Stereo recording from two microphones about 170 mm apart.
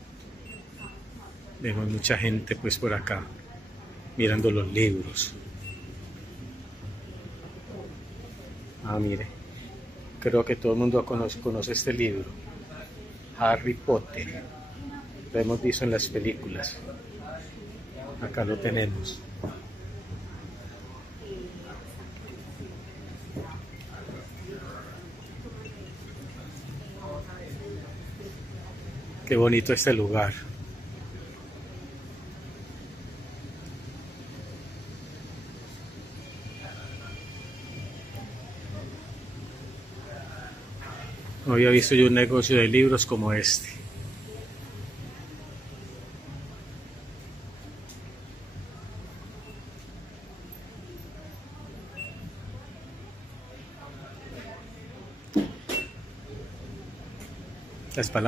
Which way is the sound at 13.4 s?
10° left (ahead or behind).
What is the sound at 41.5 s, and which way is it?
Speech, 10° left (ahead or behind).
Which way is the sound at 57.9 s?
5° left (ahead or behind).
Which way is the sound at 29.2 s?
15° left (ahead or behind).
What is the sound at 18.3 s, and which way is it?
A man's voice, 20° left (ahead or behind).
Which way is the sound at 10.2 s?
10° left (ahead or behind).